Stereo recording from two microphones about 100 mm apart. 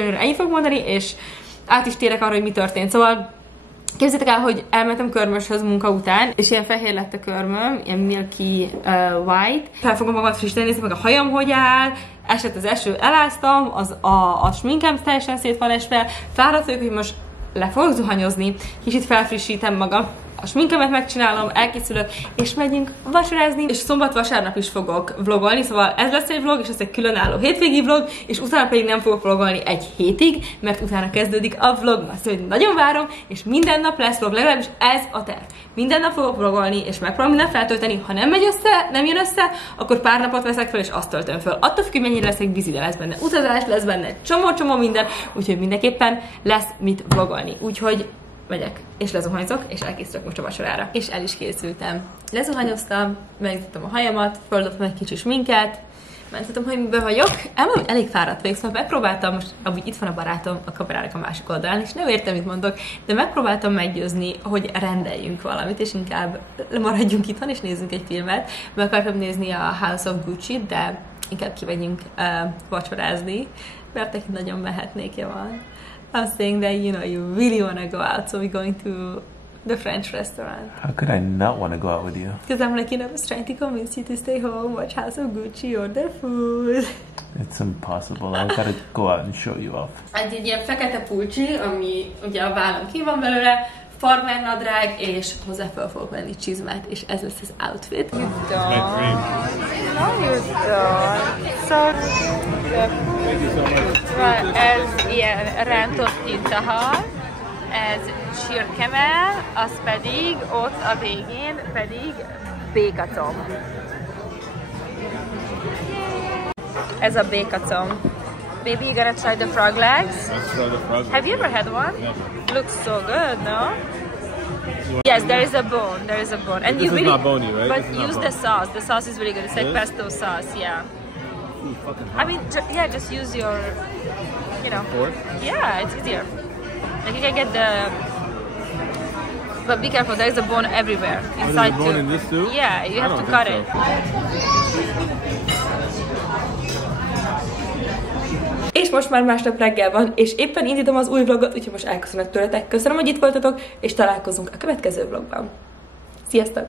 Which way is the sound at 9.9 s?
5° left (ahead or behind).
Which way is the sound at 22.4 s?
15° left (ahead or behind).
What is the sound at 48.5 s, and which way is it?
Speech, 5° left (ahead or behind).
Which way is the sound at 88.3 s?
5° left (ahead or behind).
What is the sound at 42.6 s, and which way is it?
A woman's voice, 15° left (ahead or behind).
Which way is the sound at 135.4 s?
5° left (ahead or behind).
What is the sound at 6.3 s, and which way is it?
A woman's voice, 20° left (ahead or behind).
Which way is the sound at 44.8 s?
15° left (ahead or behind).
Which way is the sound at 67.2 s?
5° left (ahead or behind).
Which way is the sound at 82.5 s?
10° left (ahead or behind).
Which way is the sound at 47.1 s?
15° left (ahead or behind).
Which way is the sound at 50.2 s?
15° left (ahead or behind).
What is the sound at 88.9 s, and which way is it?
Speech, 25° left (ahead or behind).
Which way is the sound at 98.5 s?
30° left (ahead or behind).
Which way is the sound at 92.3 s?
5° left (ahead or behind).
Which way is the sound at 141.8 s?
45° right (ahead or behind).